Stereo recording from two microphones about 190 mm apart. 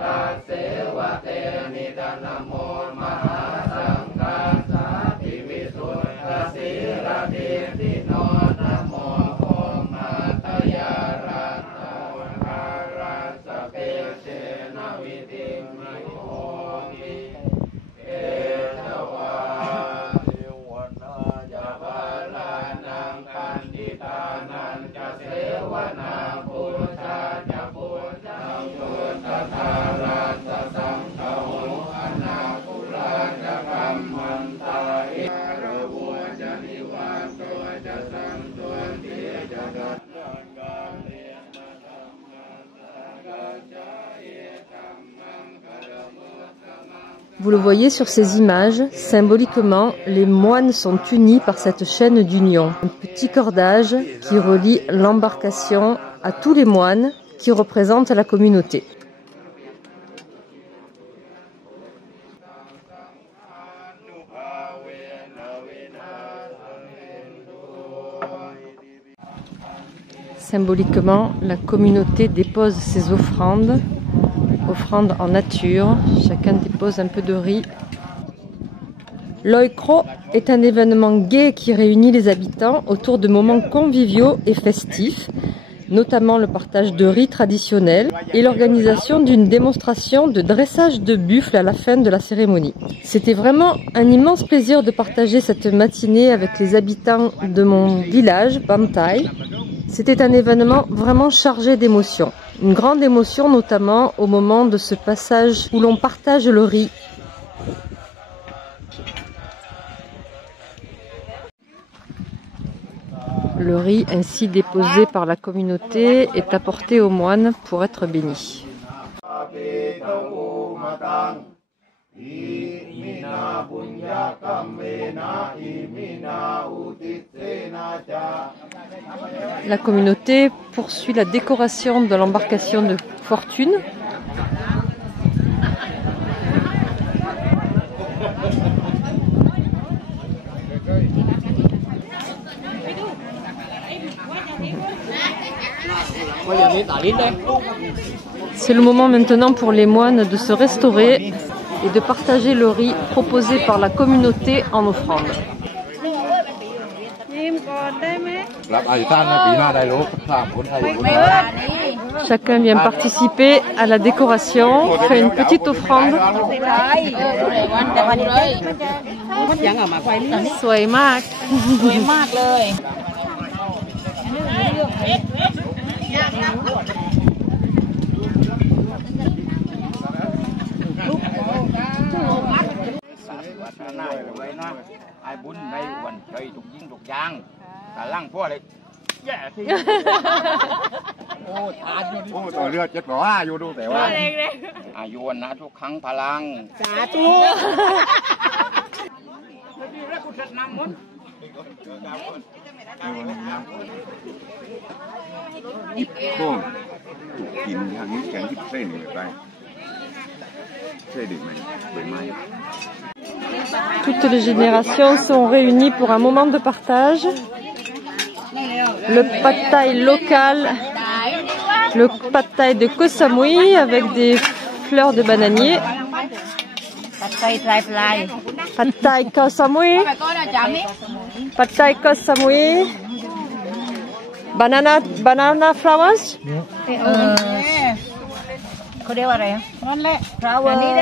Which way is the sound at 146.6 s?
25° right (ahead or behind).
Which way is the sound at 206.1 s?
60° right (ahead or behind).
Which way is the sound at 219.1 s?
10° right (ahead or behind).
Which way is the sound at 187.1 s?
Centre (ahead or behind).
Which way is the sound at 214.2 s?
Centre (ahead or behind).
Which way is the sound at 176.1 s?
55° right (ahead or behind).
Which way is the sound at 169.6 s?
55° left (ahead or behind).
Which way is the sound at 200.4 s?
50° left (ahead or behind).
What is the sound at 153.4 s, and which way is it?
Speech, 5° left (ahead or behind).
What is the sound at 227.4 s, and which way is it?
Speech, 10° left (ahead or behind).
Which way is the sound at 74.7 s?
5° left (ahead or behind).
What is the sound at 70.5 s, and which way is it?
Speech, centre (ahead or behind).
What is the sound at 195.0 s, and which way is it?
Speech, 5° right (ahead or behind).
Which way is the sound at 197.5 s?
10° right (ahead or behind).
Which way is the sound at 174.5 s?
30° right (ahead or behind).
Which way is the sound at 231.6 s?
10° left (ahead or behind).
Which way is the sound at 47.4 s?
20° left (ahead or behind).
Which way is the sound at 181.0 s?
50° right (ahead or behind).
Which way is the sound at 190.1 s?
25° right (ahead or behind).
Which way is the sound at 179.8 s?
65° right (ahead or behind).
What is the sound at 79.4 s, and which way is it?
Speech, 25° left (ahead or behind).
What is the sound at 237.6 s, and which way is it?
Speech, 20° left (ahead or behind).